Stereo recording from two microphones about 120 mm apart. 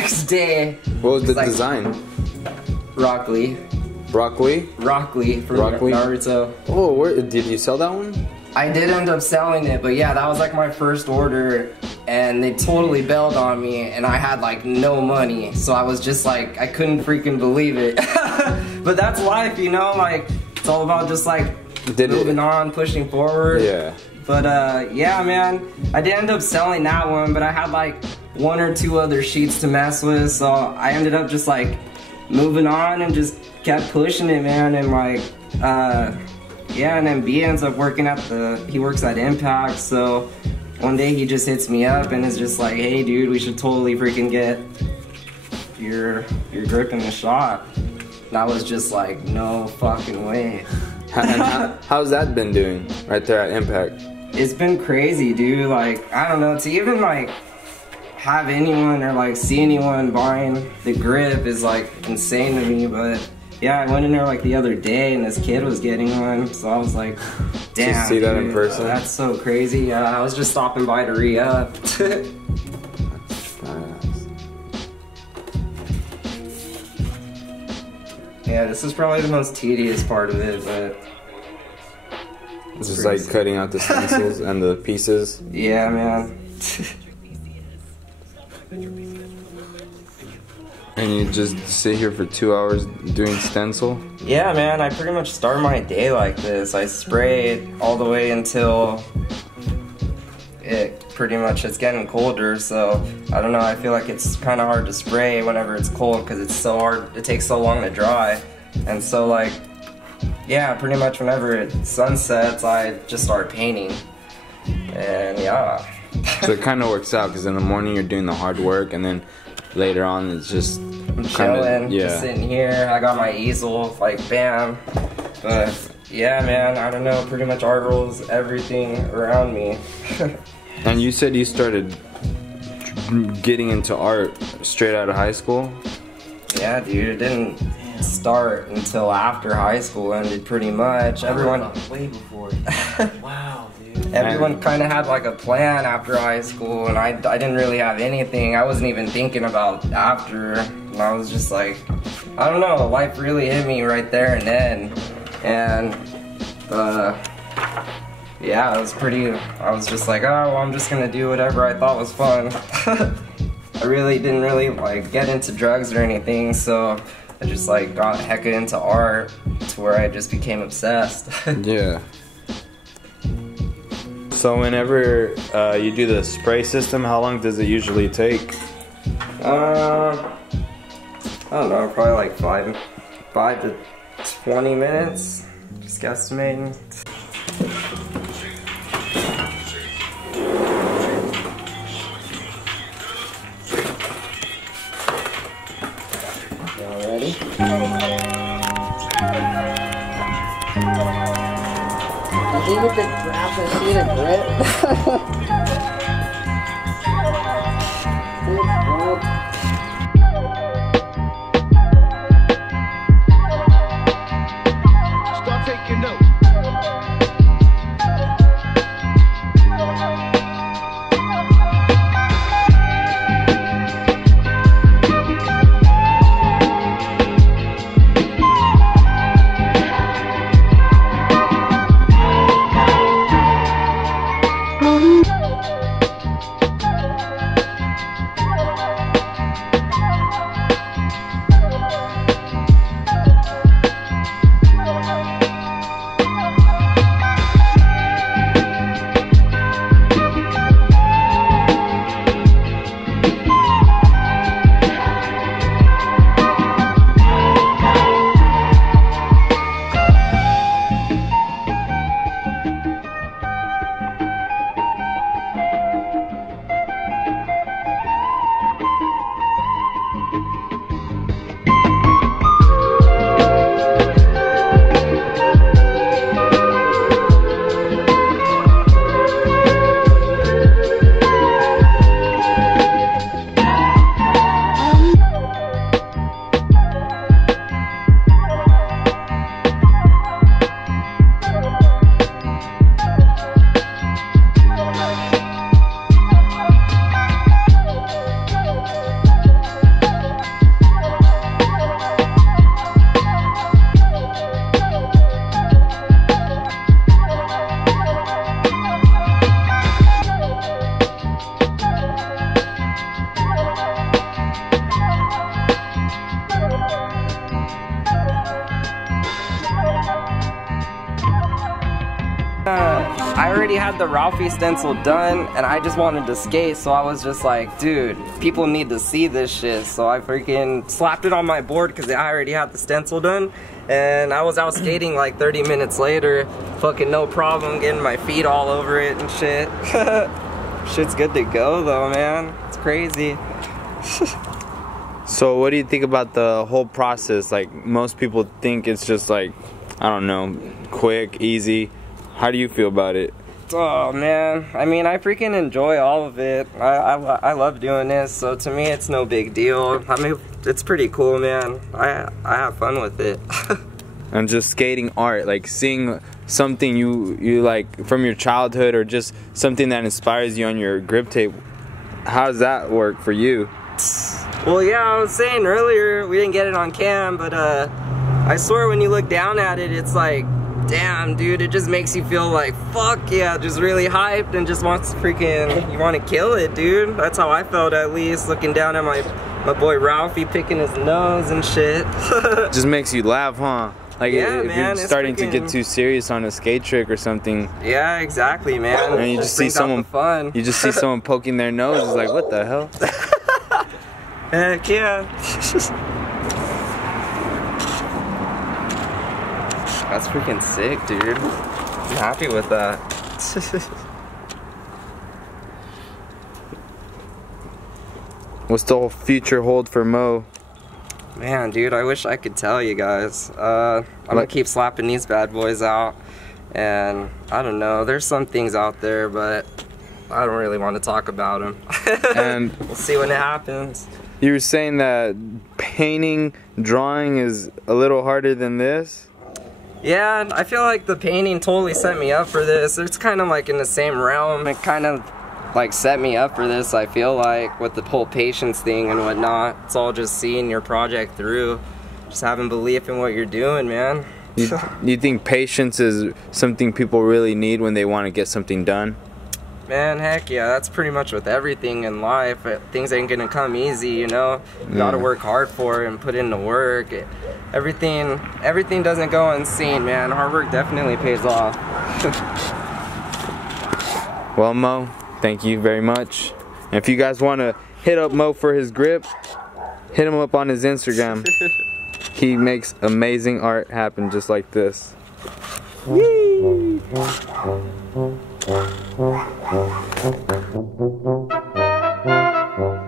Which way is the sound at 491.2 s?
Centre (ahead or behind).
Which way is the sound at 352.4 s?
15° left (ahead or behind).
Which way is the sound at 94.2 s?
Centre (ahead or behind).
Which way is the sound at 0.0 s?
Centre (ahead or behind).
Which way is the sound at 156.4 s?
Centre (ahead or behind).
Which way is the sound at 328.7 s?
10° right (ahead or behind).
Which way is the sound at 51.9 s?
10° left (ahead or behind).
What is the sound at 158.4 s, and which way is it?
Speech, 5° left (ahead or behind).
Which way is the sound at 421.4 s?
5° right (ahead or behind).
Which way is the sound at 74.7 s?
Centre (ahead or behind).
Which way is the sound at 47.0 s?
Centre (ahead or behind).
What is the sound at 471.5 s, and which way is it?
Speech, 25° left (ahead or behind).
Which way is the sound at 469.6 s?
Centre (ahead or behind).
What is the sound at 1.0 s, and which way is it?
Speech, 10° left (ahead or behind).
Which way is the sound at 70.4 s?
Centre (ahead or behind).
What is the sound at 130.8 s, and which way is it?
Speech, 10° left (ahead or behind).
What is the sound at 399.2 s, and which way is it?
Speech, centre (ahead or behind).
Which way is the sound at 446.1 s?
Centre (ahead or behind).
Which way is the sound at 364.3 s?
15° left (ahead or behind).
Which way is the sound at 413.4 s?
30° left (ahead or behind).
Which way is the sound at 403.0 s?
Centre (ahead or behind).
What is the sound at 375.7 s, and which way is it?
Speech, 5° right (ahead or behind).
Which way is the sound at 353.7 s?
5° right (ahead or behind).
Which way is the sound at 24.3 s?
Centre (ahead or behind).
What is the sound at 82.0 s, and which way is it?
Music, centre (ahead or behind).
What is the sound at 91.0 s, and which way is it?
Speech, 5° left (ahead or behind).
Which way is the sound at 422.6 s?
Centre (ahead or behind).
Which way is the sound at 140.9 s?
Centre (ahead or behind).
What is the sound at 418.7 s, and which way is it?
Speech, 5° left (ahead or behind).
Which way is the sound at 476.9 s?
Centre (ahead or behind).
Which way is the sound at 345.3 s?
5° left (ahead or behind).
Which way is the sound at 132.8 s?
Centre (ahead or behind).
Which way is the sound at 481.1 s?
Centre (ahead or behind).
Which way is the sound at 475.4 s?
15° right (ahead or behind).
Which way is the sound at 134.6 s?
10° left (ahead or behind).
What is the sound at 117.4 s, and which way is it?
Speech, 5° left (ahead or behind).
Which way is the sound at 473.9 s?
Centre (ahead or behind).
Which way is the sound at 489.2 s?
Centre (ahead or behind).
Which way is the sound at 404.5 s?
5° right (ahead or behind).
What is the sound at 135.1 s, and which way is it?
Speech, centre (ahead or behind).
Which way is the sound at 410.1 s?
10° left (ahead or behind).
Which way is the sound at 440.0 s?
Centre (ahead or behind).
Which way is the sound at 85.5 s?
5° right (ahead or behind).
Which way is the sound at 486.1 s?
25° right (ahead or behind).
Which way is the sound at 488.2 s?
15° right (ahead or behind).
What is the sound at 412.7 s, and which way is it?
Speech, 15° left (ahead or behind).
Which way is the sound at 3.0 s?
Centre (ahead or behind).